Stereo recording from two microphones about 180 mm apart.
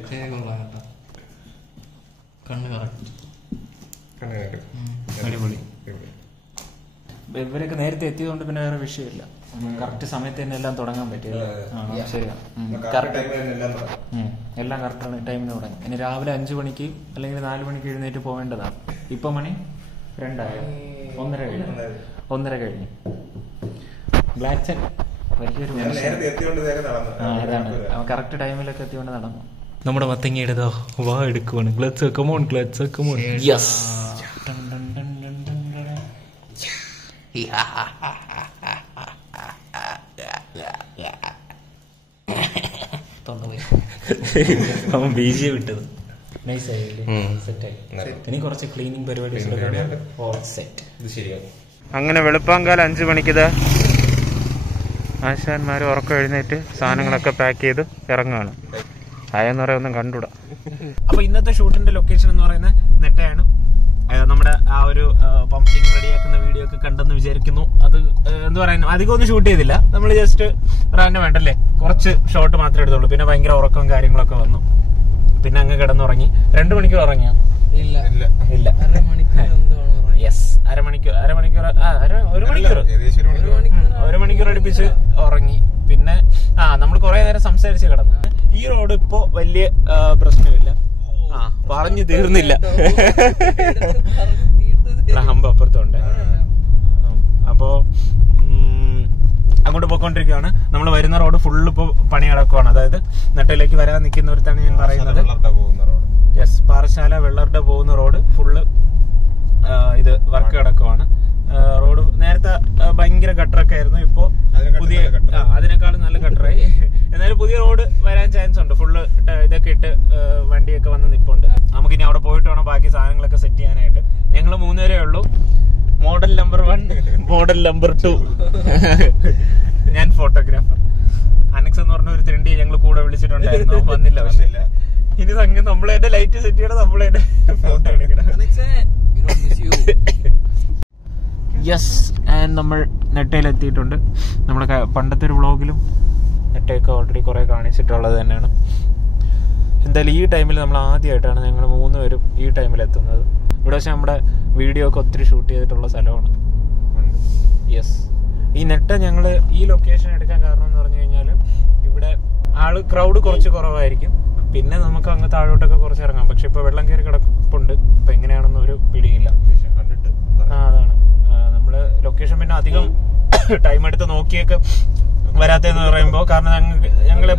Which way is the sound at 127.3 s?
60° right (ahead or behind).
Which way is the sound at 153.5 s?
Centre (ahead or behind).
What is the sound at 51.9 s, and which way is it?
Speech, 5° left (ahead or behind).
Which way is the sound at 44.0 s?
10° left (ahead or behind).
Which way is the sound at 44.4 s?
10° left (ahead or behind).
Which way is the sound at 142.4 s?
25° left (ahead or behind).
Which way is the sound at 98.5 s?
40° right (ahead or behind).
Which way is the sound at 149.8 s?
15° left (ahead or behind).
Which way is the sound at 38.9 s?
35° left (ahead or behind).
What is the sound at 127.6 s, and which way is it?
Speech, 40° right (ahead or behind).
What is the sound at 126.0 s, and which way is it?
Speech, 25° right (ahead or behind).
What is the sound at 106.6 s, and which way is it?
Speech, 5° left (ahead or behind).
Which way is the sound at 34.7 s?
35° right (ahead or behind).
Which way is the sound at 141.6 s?
10° left (ahead or behind).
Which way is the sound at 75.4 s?
10° right (ahead or behind).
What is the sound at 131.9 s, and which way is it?
Speech, centre (ahead or behind).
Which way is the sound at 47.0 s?
50° left (ahead or behind).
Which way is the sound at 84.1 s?
10° right (ahead or behind).